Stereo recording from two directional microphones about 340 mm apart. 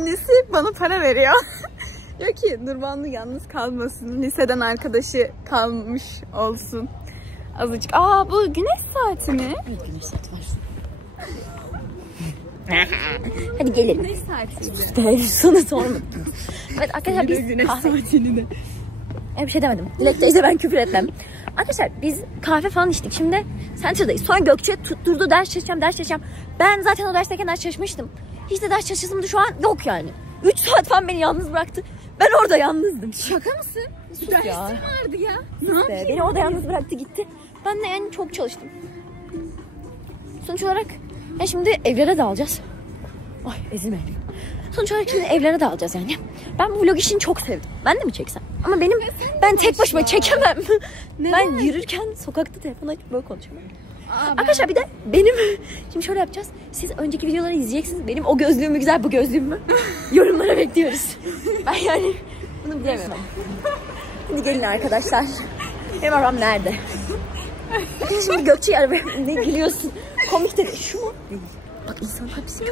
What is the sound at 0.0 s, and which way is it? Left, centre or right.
Speech, centre.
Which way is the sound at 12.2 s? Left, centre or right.
Centre.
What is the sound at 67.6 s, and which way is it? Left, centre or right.
Speech, centre.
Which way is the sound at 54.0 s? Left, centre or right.
Right.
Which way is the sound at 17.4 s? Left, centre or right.
Right.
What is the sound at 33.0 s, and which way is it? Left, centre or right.
Speech, right.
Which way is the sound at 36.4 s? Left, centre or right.
Centre.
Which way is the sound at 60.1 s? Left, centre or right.
Centre.